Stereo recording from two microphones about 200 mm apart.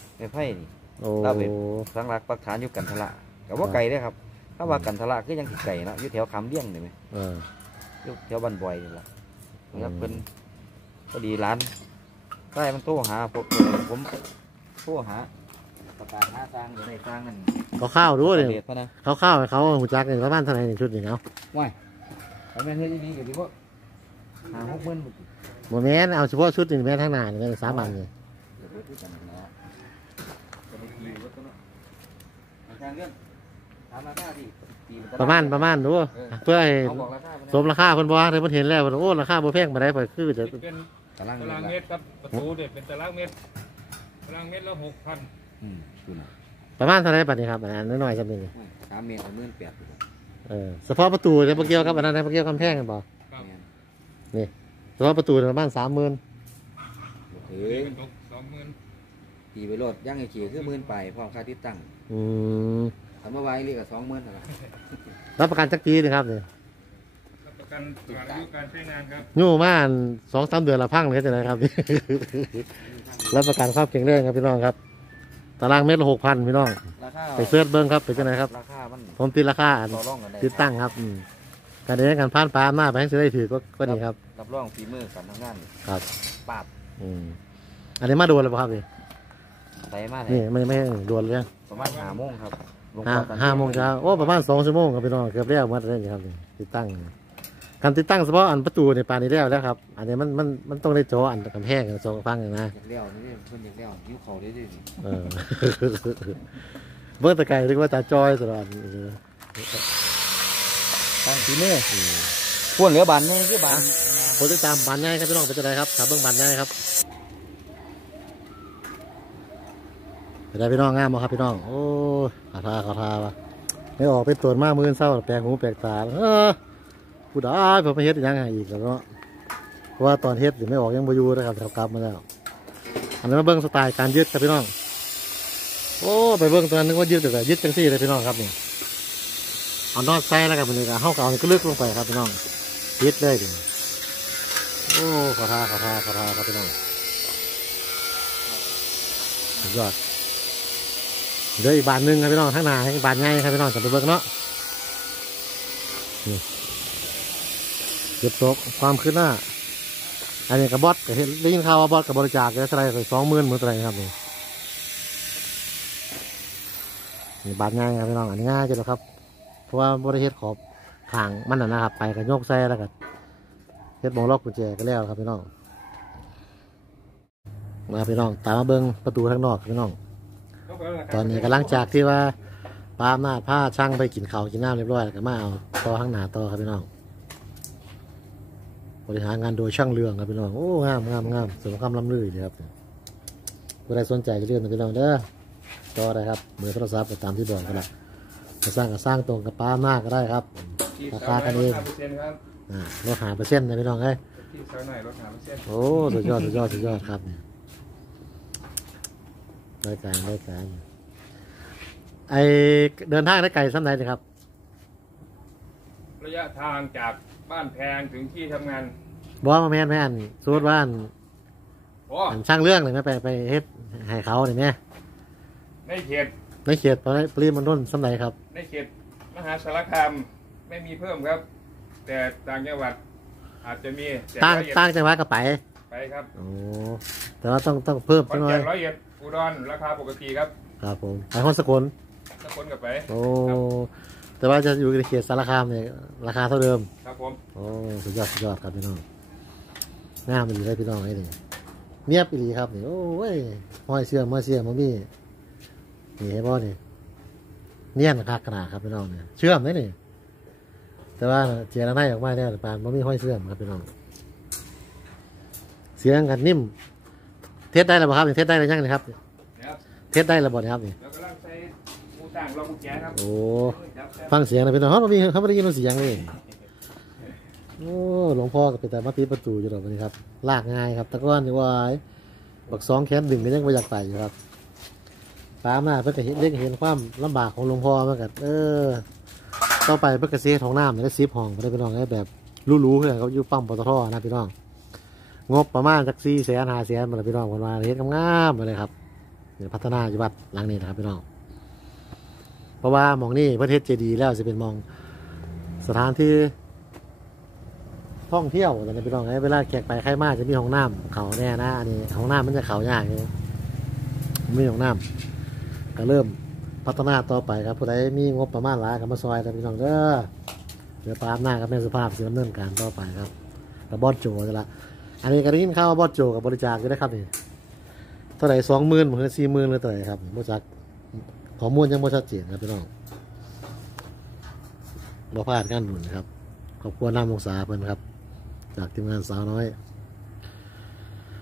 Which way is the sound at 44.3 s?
45° left (ahead or behind).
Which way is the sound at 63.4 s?
60° left (ahead or behind).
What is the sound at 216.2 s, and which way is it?
A man's voice, 10° left (ahead or behind).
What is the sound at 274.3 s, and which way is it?
Speech, 25° right (ahead or behind).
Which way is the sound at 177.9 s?
5° right (ahead or behind).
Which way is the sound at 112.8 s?
5° right (ahead or behind).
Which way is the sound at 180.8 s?
5° right (ahead or behind).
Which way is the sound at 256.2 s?
15° right (ahead or behind).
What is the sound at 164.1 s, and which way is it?
Steam, 60° right (ahead or behind).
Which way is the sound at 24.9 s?
10° left (ahead or behind).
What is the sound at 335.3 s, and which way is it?
A man's voice, 5° right (ahead or behind).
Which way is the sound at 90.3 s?
15° right (ahead or behind).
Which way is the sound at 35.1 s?
10° right (ahead or behind).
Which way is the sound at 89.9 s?
5° left (ahead or behind).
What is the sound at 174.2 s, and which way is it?
Speech, 20° right (ahead or behind).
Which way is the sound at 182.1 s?
10° right (ahead or behind).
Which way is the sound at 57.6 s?
60° left (ahead or behind).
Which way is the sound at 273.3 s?
5° right (ahead or behind).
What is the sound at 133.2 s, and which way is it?
Speech, 5° right (ahead or behind).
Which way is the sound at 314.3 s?
5° right (ahead or behind).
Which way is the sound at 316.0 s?
10° right (ahead or behind).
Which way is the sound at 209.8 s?
10° right (ahead or behind).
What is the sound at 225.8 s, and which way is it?
Speech, centre (ahead or behind).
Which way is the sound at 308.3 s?
20° right (ahead or behind).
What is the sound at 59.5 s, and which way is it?
Speech, 60° left (ahead or behind).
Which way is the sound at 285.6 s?
30° right (ahead or behind).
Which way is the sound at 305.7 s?
10° right (ahead or behind).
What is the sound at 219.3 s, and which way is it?
Speech, 10° right (ahead or behind).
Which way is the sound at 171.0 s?
10° right (ahead or behind).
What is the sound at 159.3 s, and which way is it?
Hiss, 50° right (ahead or behind).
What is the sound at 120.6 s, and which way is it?
Speech, centre (ahead or behind).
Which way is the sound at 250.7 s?
15° right (ahead or behind).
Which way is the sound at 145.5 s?
Centre (ahead or behind).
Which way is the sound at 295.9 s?
10° right (ahead or behind).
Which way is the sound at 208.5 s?
10° right (ahead or behind).